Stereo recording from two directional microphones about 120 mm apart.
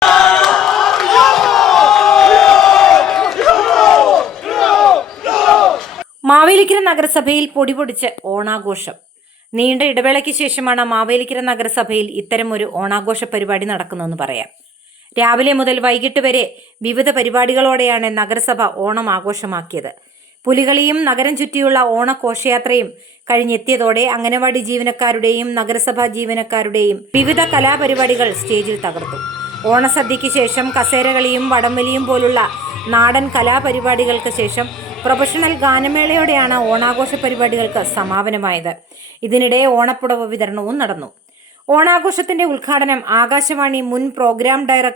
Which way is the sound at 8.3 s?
20° right (ahead or behind).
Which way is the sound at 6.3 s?
10° right (ahead or behind).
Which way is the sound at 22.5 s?
25° right (ahead or behind).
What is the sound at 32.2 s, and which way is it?
A woman's voice, 25° right (ahead or behind).